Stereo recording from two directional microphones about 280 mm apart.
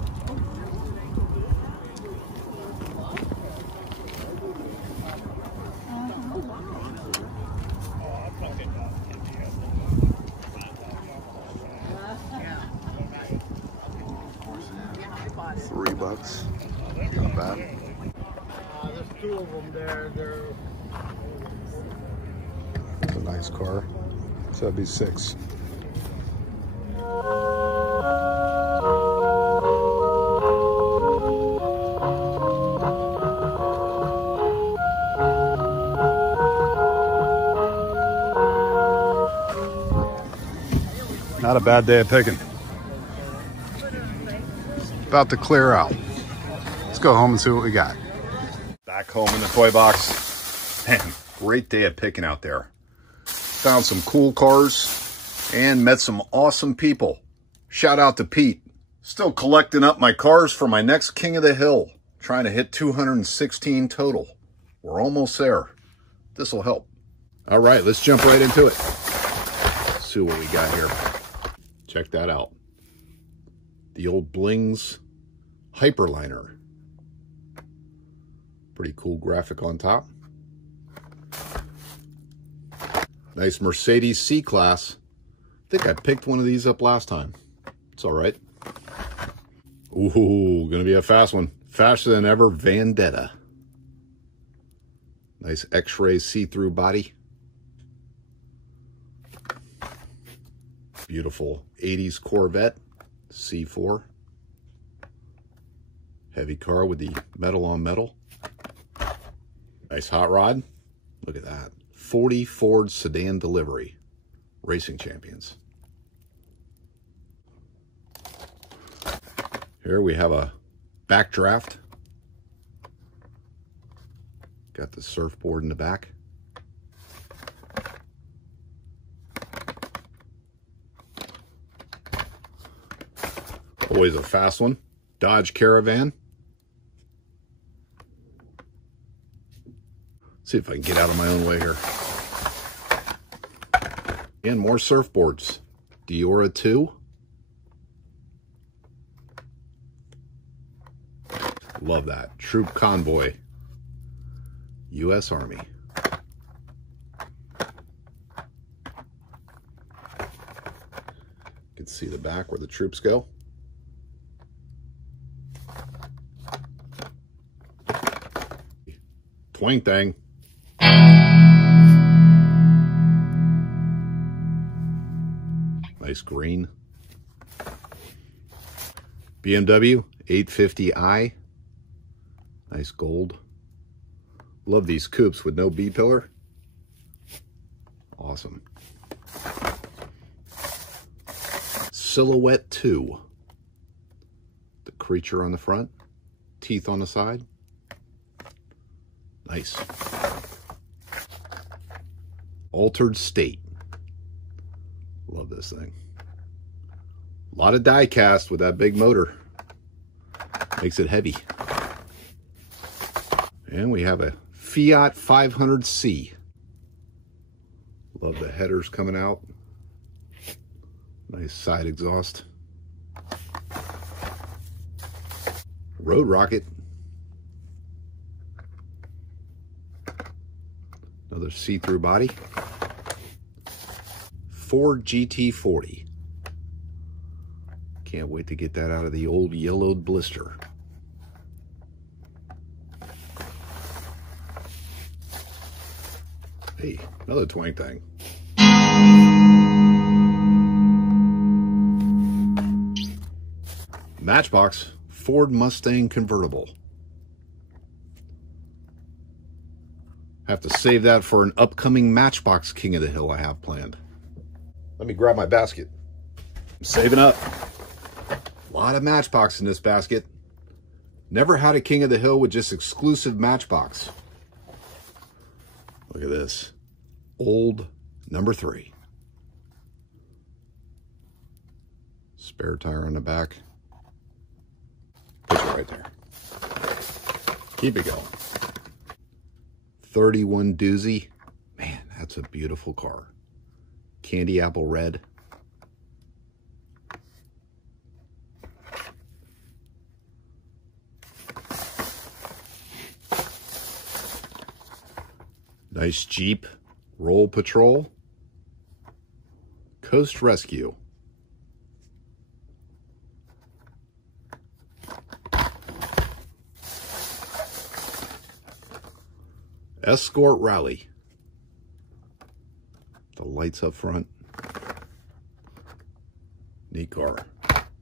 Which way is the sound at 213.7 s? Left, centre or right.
Right.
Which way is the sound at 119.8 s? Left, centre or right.
Right.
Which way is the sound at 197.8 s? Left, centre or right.
Centre.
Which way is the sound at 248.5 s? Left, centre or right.
Centre.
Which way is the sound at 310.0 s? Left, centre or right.
Right.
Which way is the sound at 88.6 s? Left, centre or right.
Centre.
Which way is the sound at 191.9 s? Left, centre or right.
Right.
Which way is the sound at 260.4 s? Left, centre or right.
Right.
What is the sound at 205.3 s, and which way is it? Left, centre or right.
Speech, right.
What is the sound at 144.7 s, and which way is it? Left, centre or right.
Speech, right.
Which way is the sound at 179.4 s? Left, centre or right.
Right.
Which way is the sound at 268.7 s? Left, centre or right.
Right.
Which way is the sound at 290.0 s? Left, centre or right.
Right.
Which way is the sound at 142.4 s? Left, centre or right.
Centre.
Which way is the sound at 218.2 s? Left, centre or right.
Right.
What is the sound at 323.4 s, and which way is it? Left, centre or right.
Speech, right.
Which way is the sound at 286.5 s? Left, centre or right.
Centre.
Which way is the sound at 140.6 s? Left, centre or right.
Right.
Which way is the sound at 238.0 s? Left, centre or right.
Right.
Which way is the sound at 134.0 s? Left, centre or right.
Right.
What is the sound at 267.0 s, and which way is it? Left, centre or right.
Speech, right.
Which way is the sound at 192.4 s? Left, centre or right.
Right.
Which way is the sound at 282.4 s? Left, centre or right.
Right.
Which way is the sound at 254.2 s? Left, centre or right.
Right.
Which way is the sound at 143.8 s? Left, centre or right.
Centre.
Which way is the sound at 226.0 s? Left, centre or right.
Right.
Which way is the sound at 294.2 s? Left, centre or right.
Right.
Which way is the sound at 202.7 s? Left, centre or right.
Right.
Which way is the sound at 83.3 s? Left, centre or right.
Right.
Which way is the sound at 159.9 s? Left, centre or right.
Centre.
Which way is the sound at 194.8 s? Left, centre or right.
Right.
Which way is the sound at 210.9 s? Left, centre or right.
Right.